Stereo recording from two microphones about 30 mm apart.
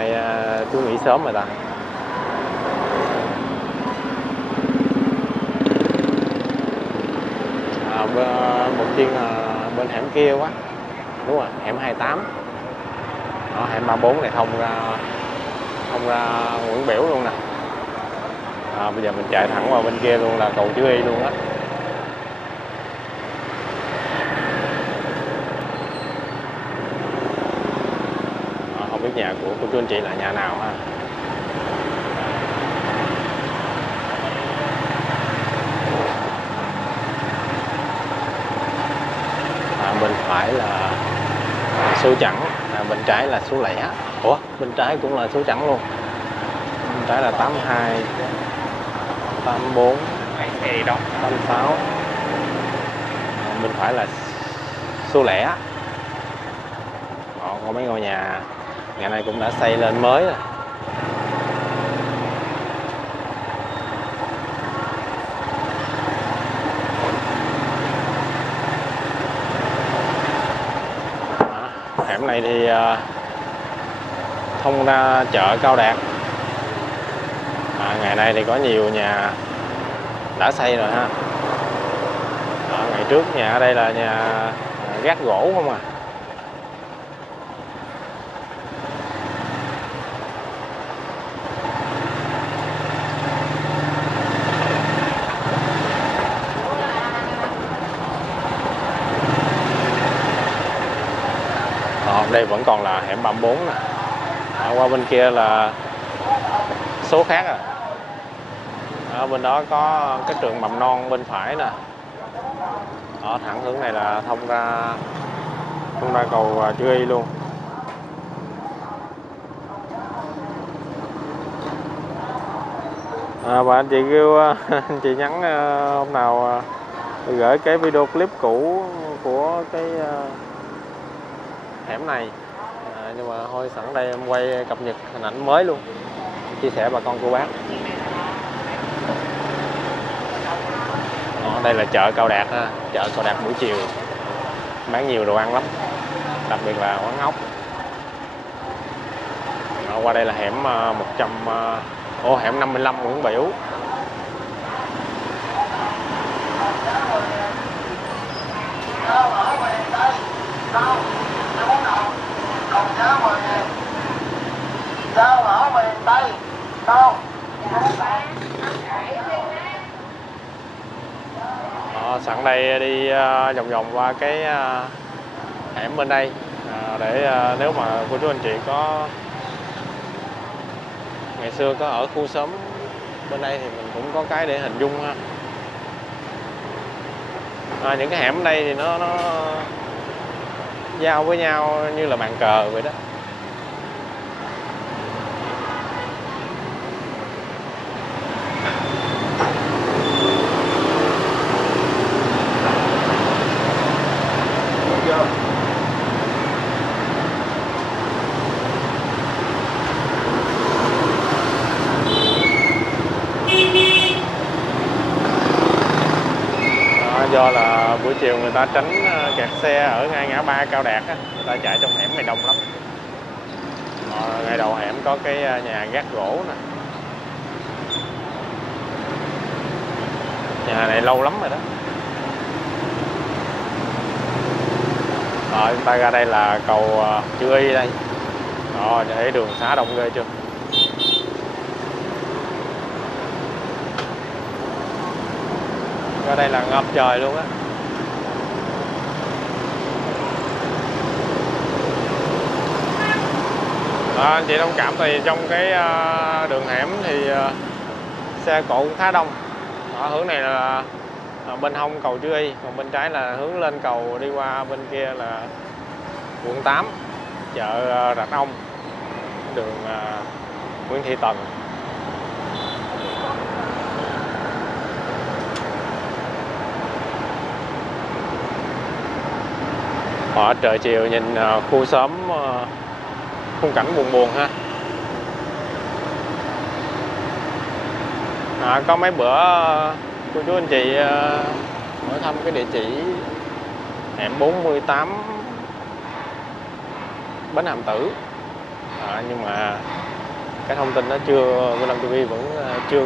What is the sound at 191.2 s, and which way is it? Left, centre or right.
Speech, centre.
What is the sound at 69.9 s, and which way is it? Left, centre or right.
Vehicle, centre.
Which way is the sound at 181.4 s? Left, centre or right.
Centre.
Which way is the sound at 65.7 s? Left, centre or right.
Left.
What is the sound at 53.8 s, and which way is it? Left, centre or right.
Speech, centre.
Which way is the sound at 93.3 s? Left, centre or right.
Left.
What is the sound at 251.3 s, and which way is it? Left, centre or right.
Vehicle, centre.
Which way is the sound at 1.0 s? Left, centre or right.
Centre.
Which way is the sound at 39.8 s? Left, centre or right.
Centre.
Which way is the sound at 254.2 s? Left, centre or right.
Centre.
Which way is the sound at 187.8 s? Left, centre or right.
Centre.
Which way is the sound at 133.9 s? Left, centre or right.
Centre.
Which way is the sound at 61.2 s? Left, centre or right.
Left.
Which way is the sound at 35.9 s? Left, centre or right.
Centre.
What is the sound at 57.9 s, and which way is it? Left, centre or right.
Speech, centre.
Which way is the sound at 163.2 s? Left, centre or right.
Centre.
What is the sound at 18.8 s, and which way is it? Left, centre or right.
Speech, centre.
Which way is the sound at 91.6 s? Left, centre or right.
Left.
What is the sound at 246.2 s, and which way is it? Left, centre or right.
Speech, centre.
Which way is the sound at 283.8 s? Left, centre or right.
Centre.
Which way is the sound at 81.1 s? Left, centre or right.
Left.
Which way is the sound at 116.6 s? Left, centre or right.
Left.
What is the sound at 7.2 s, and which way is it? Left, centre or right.
Vehicle, left.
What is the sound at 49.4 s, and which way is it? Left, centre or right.
Speech, centre.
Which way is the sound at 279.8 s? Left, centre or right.
Centre.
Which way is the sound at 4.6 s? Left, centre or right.
Left.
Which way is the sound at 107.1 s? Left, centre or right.
Centre.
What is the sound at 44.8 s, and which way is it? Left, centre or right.
Speech, centre.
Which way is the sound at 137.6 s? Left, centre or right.
Centre.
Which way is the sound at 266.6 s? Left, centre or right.
Centre.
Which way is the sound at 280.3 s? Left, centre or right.
Centre.